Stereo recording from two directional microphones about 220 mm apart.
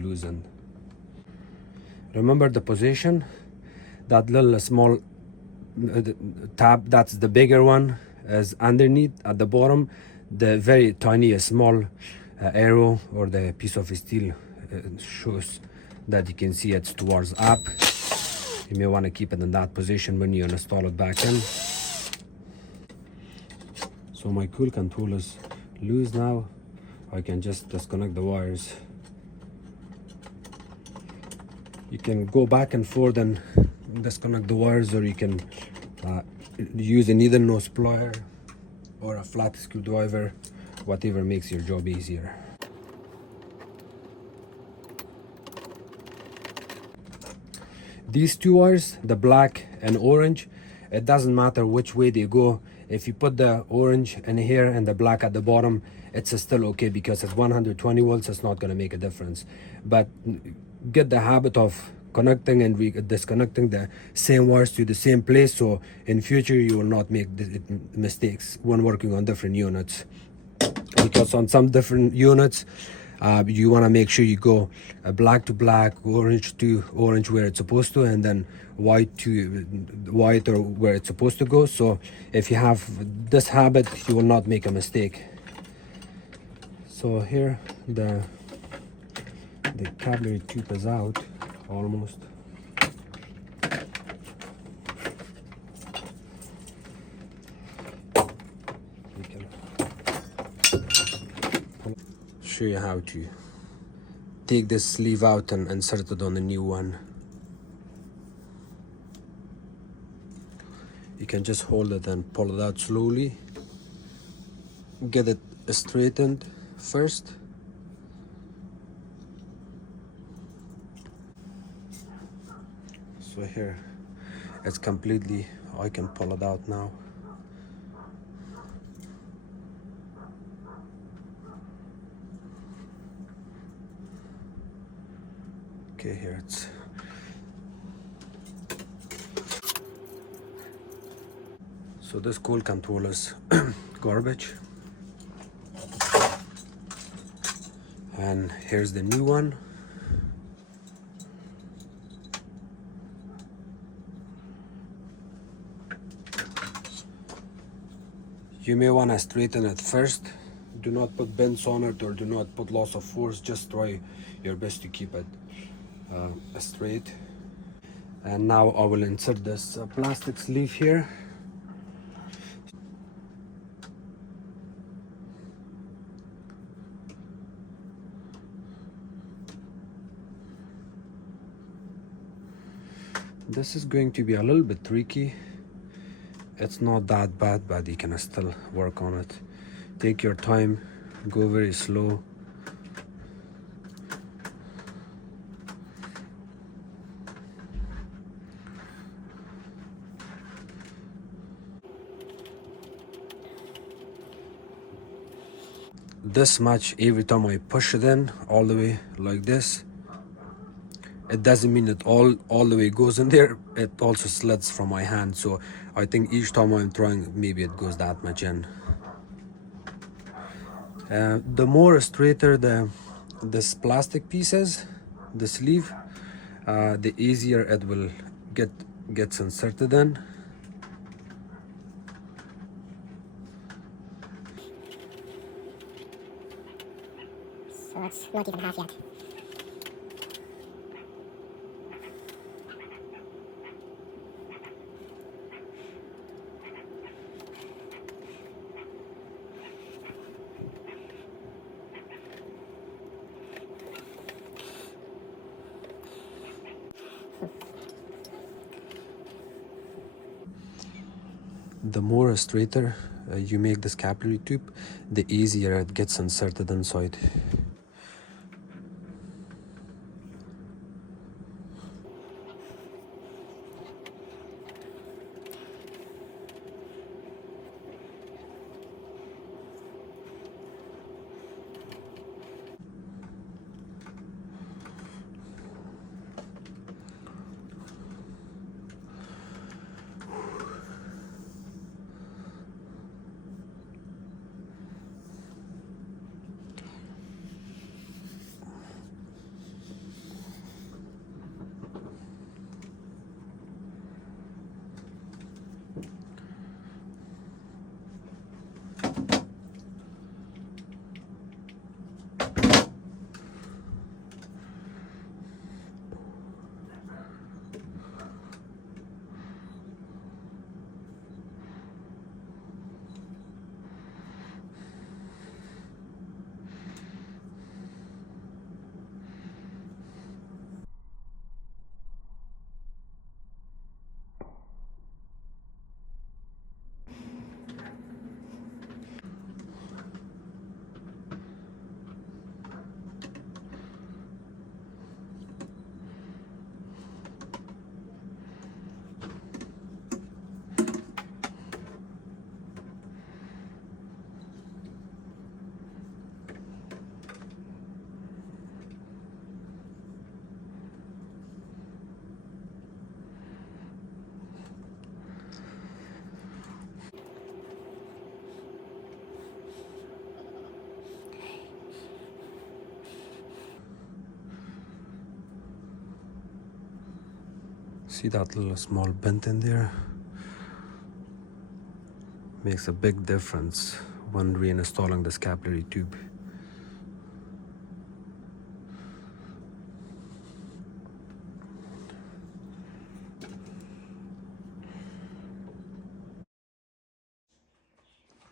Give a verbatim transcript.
loosen. Remember the position, that little small uh, tab, that's the bigger one, as underneath at the bottom the very tiny small uh, arrow or the piece of steel uh, shows that you can see it's towards up. You may want to keep it in that position when you install it back in. So my coolant tool is loose now. I can just disconnect the wires. You can go back and forth and disconnect the wires, or you can uh, use a needle nose plier or a flat screwdriver, whatever makes your job easier. These two wires, the black and orange, it doesn't matter which way they go. If you put the orange in here and the black at the bottom, it's still okay because it's one hundred twenty volts. It's not going to make a difference. But get the habit of connecting and re disconnecting the same wires to the same place, so in future you will not make mistakes when working on different units. Because on some different units, uh, you want to make sure you go uh, black to black, orange to orange where it's supposed to, and then white to white or where it's supposed to go. So if you have this habit, you will not make a mistake. So here the the capillary tube is out almost. You can show you how to take this sleeve out and insert it on the new one. You can just hold it and pull it out slowly. Get it straightened first. So here it's completely, I can pull it out now. Okay, here it's so this cool control is garbage, and here's the new one. You may want to straighten it first. Do not put bends on it or do not put loss of force. Just try your best to keep it uh, straight. And now I will insert this uh, plastic sleeve here. This is going to be a little bit tricky. It's not that bad, but you can still work on it. Take your time, go very slow. This match, every time I push it in all the way like this, it doesn't mean it all all the way goes in there. It also slides from my hand, so I think each time I'm trying, maybe it goes that much in. Uh, the more straighter the this plastic piece is, the sleeve, uh, the easier it will get gets inserted in. So it's not even half yet. The more straighter uh, you make this capillary tube, the easier it gets inserted inside. See that little small bend in there? Makes a big difference when reinstalling this capillary tube.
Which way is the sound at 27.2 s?
Centre (ahead or behind).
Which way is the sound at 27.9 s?
35° left (ahead or behind).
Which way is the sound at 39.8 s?
45° left (ahead or behind).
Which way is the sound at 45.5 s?
Centre (ahead or behind).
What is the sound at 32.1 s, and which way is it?
Speech, 45° left (ahead or behind).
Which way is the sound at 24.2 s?
45° left (ahead or behind).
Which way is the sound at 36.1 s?
45° left (ahead or behind).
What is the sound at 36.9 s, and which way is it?
Speech, 35° left (ahead or behind).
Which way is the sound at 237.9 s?
20° left (ahead or behind).